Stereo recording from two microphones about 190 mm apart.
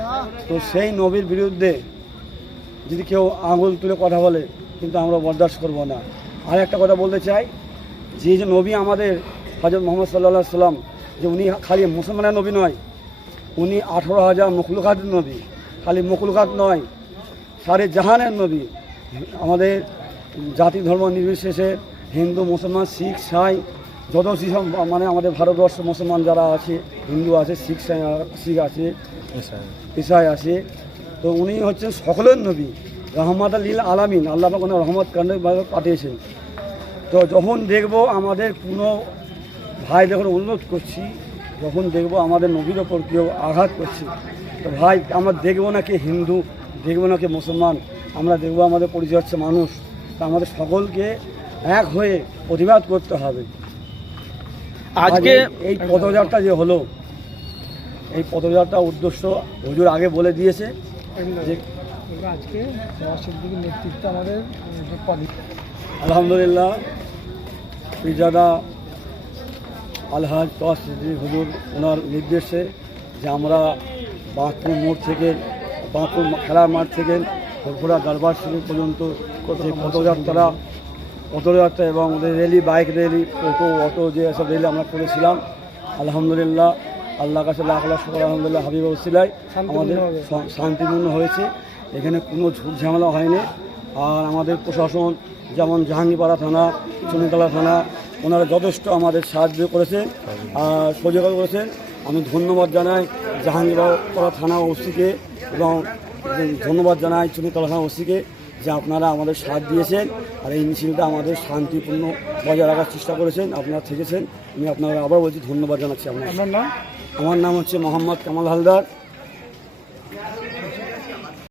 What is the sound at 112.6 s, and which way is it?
A man's voice, centre (ahead or behind).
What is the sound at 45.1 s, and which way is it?
Speech, 5° right (ahead or behind).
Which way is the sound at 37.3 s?
5° left (ahead or behind).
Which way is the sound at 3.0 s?
Centre (ahead or behind).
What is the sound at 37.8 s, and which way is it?
A man's voice, 5° right (ahead or behind).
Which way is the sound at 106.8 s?
Centre (ahead or behind).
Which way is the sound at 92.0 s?
5° right (ahead or behind).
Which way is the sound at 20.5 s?
5° right (ahead or behind).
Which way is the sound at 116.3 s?
30° left (ahead or behind).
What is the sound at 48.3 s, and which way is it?
A man's voice, 5° left (ahead or behind).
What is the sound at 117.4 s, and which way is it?
A man's voice, 5° left (ahead or behind).